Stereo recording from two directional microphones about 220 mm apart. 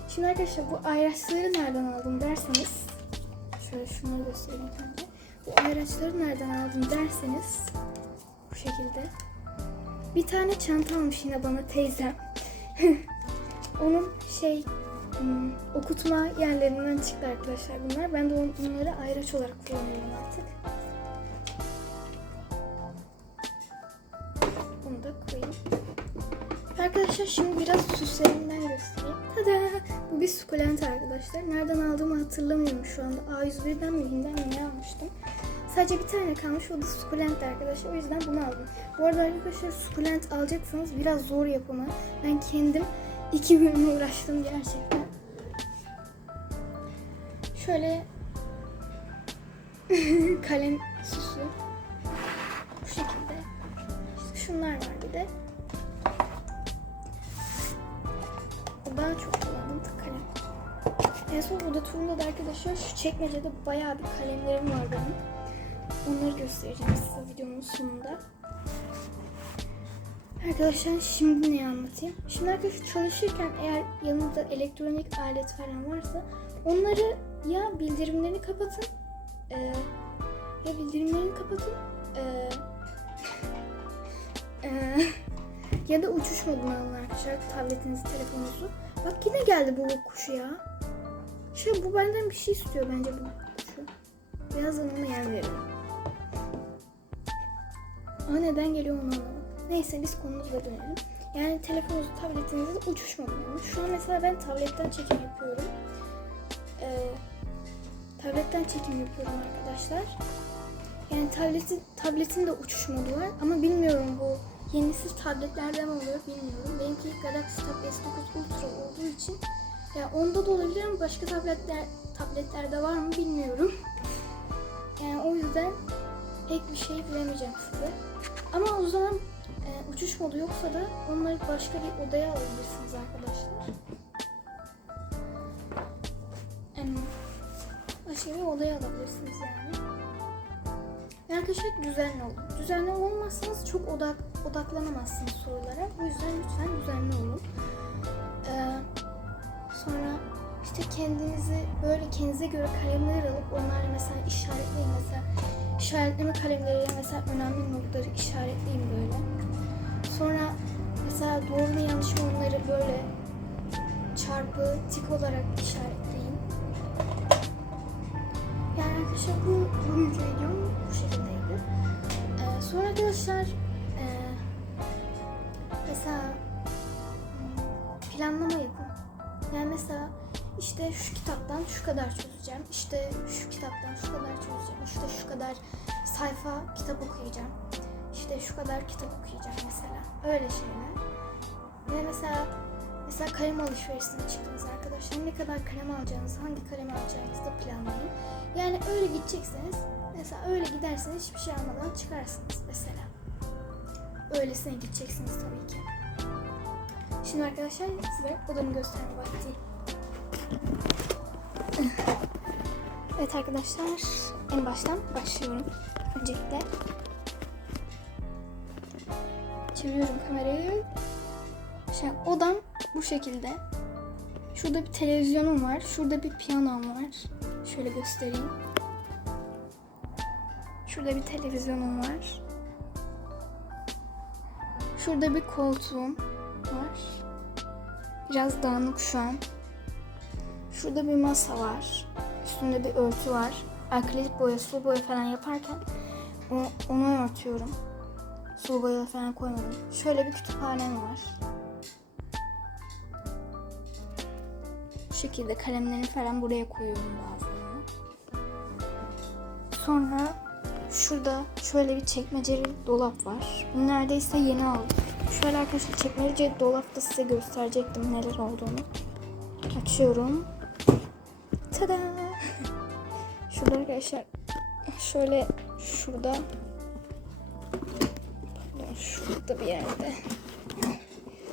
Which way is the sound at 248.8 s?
15° left (ahead or behind).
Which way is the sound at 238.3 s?
20° left (ahead or behind).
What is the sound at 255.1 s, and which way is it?
Speech, 20° left (ahead or behind).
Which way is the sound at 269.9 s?
15° left (ahead or behind).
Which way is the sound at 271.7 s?
15° left (ahead or behind).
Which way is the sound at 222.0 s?
20° left (ahead or behind).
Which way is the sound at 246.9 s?
10° left (ahead or behind).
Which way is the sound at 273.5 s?
20° left (ahead or behind).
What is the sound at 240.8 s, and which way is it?
Speech, 15° left (ahead or behind).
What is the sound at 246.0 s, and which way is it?
Music, 5° left (ahead or behind).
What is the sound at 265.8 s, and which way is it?
Speech, 10° left (ahead or behind).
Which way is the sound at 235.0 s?
20° left (ahead or behind).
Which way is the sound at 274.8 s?
20° left (ahead or behind).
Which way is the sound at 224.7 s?
25° left (ahead or behind).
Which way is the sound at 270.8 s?
Centre (ahead or behind).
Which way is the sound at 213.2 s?
10° left (ahead or behind).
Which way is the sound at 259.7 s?
10° left (ahead or behind).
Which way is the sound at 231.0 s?
10° left (ahead or behind).